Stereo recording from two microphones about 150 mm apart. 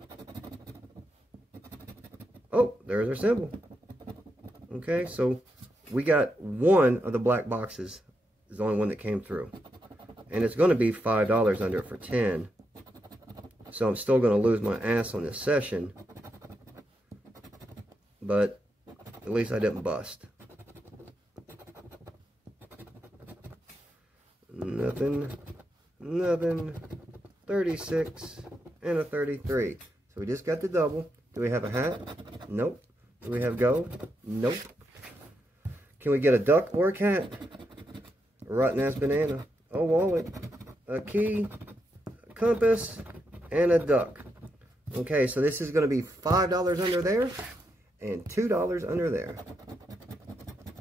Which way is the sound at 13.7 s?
10° right (ahead or behind).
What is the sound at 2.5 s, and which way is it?
Speech, 10° right (ahead or behind).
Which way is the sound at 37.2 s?
35° right (ahead or behind).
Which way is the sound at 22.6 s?
15° right (ahead or behind).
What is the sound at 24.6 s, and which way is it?
Speech, 10° right (ahead or behind).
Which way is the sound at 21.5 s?
15° right (ahead or behind).